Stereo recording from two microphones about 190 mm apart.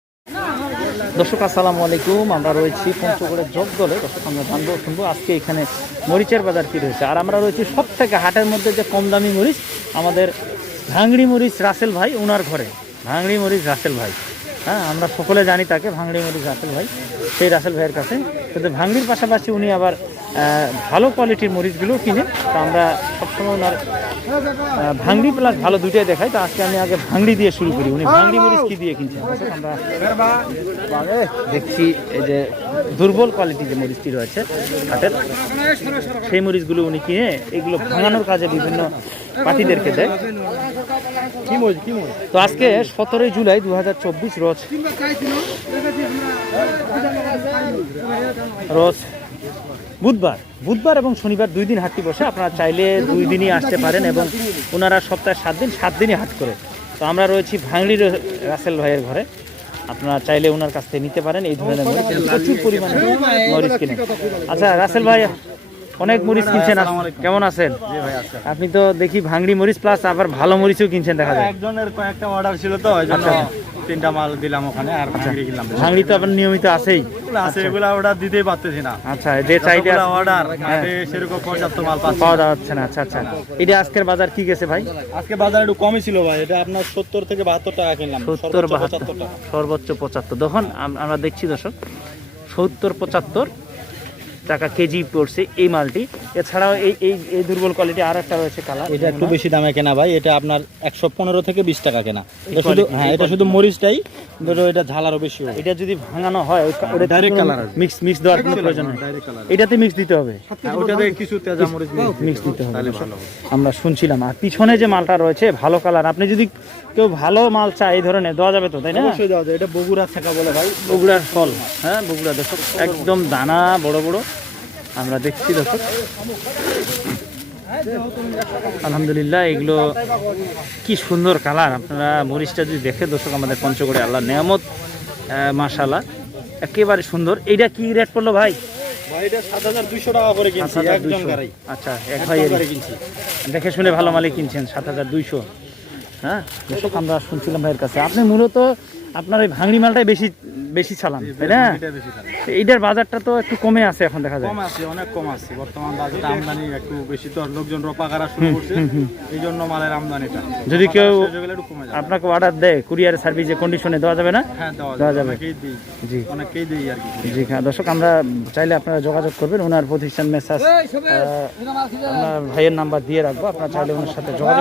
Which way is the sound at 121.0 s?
5° left (ahead or behind).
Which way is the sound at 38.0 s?
15° left (ahead or behind).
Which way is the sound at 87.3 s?
40° right (ahead or behind).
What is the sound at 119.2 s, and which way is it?
Speech, 55° left (ahead or behind).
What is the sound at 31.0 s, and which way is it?
Speech, 20° left (ahead or behind).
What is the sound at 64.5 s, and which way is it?
Speech, 10° left (ahead or behind).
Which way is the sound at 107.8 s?
35° left (ahead or behind).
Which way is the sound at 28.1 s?
25° right (ahead or behind).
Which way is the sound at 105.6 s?
Centre (ahead or behind).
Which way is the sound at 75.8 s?
25° left (ahead or behind).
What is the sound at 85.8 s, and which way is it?
Speech, 40° right (ahead or behind).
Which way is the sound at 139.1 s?
50° left (ahead or behind).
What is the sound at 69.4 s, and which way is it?
Speech, centre (ahead or behind).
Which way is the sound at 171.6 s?
25° right (ahead or behind).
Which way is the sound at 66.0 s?
5° left (ahead or behind).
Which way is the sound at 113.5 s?
35° left (ahead or behind).